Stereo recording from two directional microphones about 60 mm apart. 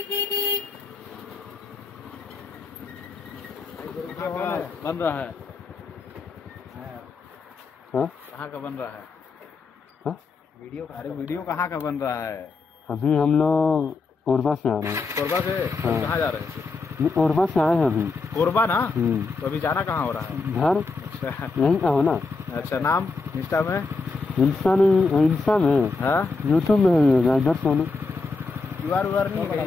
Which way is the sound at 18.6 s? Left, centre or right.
Left.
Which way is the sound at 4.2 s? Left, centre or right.
Left.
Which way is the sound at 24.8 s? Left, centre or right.
Left.